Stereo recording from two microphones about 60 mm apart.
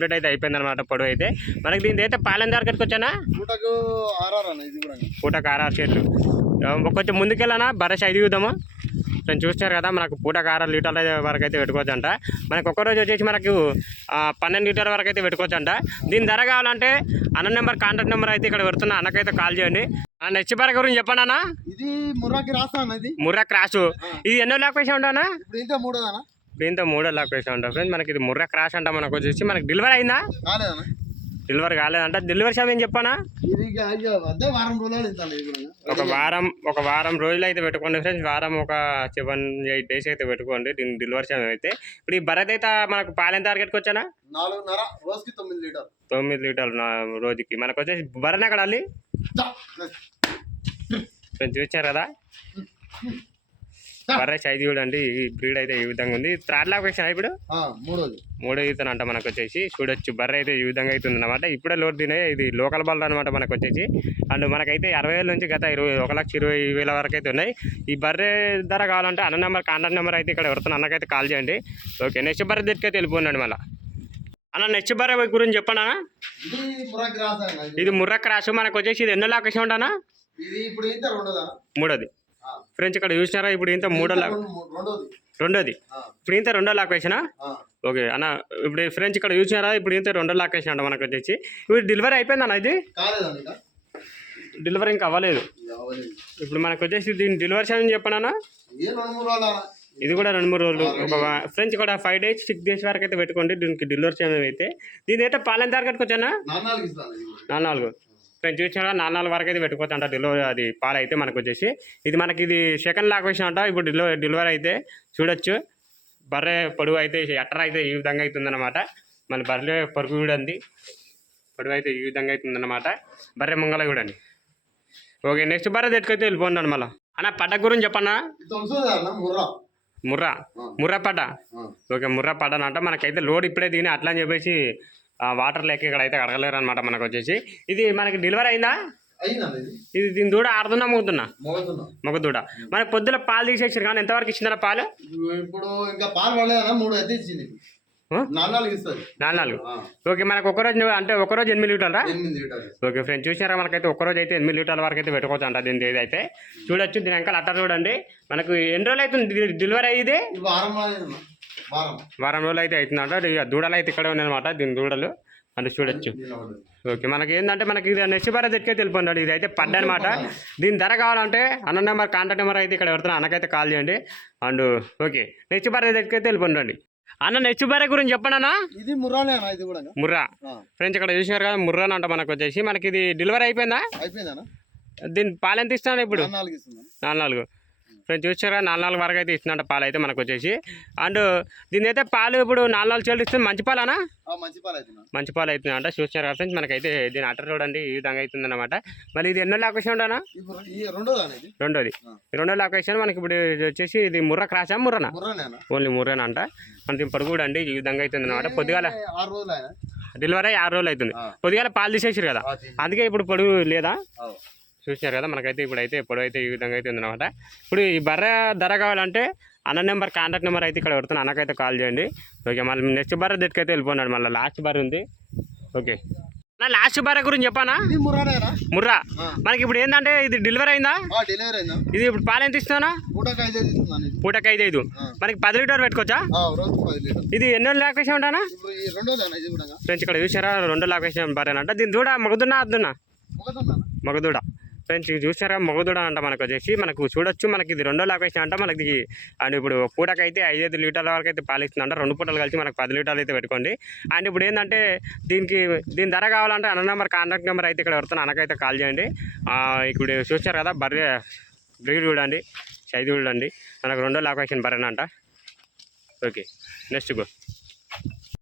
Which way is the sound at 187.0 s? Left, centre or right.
Centre.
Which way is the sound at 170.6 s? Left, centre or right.
Left.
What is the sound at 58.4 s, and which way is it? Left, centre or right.
Speech, left.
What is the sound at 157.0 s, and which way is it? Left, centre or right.
Speech, left.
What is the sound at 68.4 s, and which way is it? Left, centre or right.
Speech, left.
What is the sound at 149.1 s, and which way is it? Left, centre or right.
A man's voice, left.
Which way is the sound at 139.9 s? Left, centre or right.
Left.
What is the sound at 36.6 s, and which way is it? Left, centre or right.
Speech, centre.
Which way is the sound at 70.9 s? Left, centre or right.
Centre.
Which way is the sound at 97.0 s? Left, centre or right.
Left.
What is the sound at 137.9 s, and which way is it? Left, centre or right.
Speech, left.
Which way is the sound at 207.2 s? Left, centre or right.
Centre.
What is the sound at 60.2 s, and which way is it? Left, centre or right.
Speech, left.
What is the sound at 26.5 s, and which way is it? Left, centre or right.
A man's voice, left.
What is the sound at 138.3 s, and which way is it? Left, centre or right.
A man's voice, left.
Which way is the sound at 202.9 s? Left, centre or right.
Left.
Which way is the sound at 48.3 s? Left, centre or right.
Left.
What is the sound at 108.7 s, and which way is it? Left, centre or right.
A man's voice, centre.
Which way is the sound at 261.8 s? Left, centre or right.
Left.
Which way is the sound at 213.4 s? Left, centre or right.
Left.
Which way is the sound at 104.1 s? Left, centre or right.
Left.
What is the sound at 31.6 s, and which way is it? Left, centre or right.
A man's voice, left.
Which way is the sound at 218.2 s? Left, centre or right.
Right.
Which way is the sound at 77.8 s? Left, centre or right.
Centre.